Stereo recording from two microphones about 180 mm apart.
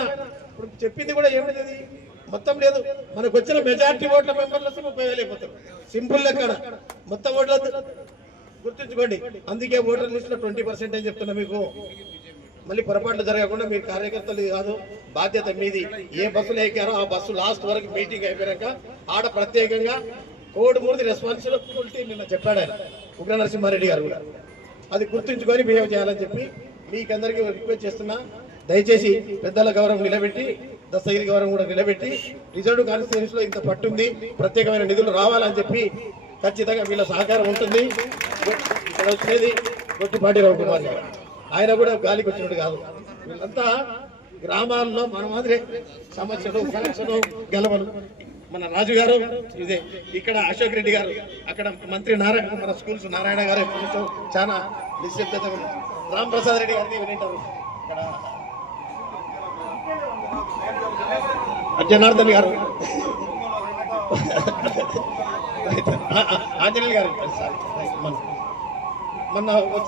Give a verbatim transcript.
ఇప్పుడు చెప్పింది కూడా ఏమిటది మొత్తం లేదు. మనకు వచ్చిన మెజారిటీ ఓట్ల మెంబర్లు వస్తే ముప్పై వేలు అయిపోతారు. సింపుల్ లెక్క మొత్తం ఓట్ల గుర్తుంచుకోండి. అందుకే ఓటర్ లిస్ట్ లో ట్వంటీ పర్సెంట్ అని చెప్తున్నా మీకు. మళ్ళీ పొరపాట్లు జరగకుండా మీరు కార్యకర్తలు కాదు, బాధ్యత మీది. ఏ బస్సులు ఎక్కారో ఆ బస్సు లాస్ట్ వరకు మీటింగ్ అయిపోయాక ఆడ ప్రత్యేకంగా కోడిమూర్తి రెస్పాన్సిబిలిటీ నిన్న చెప్పాడు ఆయన ఉగ్ర నరసింహారెడ్డి గారు కూడా. అది గుర్తుంచుకొని బిహేవ్ చేయాలని చెప్పి మీకందరికీ రిక్వెస్ట్ చేస్తున్నా. దయచేసి పెద్దల గౌరవం నిలబెట్టి, దస్తగిరి గౌరవం కూడా నిలబెట్టి, రిజర్వ్ కాన్స్టిట్యూన్స్ లో ఇంత పట్టుంది, ప్రత్యేకమైన నిధులు రావాలని చెప్పి ఖచ్చితంగా వీళ్ళ సహకారం ఉంటుంది. ఇక్కడ వచ్చేది గొట్టిపాటి రవికుమార్ గారు, ఆయన కూడా గాలికి వచ్చినట్టు కాదు. వీళ్ళంతా గ్రామాల్లో మన మాదిరి సమస్యలు సమస్యలు గెలవలు. మన రాజు గారు ఇదే, ఇక్కడ అశోక్ రెడ్డి గారు, అక్కడ మంత్రి నారాయణ, మన స్కూల్స్ నారాయణ గారు చాలా నిశ్శబ్దత. రామ్ ప్రసాద్ రెడ్డి గారిని వింటారు, ఇక్కడ జనార్దన్ గారు, ఆంజనేయులు గారు మొన్న వచ్చి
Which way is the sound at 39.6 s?
30° right (ahead or behind).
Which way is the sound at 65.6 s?
25° right (ahead or behind).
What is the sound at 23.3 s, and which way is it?
A man's voice, 30° right (ahead or behind).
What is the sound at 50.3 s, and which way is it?
A man's voice, 60° right (ahead or behind).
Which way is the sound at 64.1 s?
25° right (ahead or behind).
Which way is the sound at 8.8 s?
35° right (ahead or behind).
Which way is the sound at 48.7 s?
55° right (ahead or behind).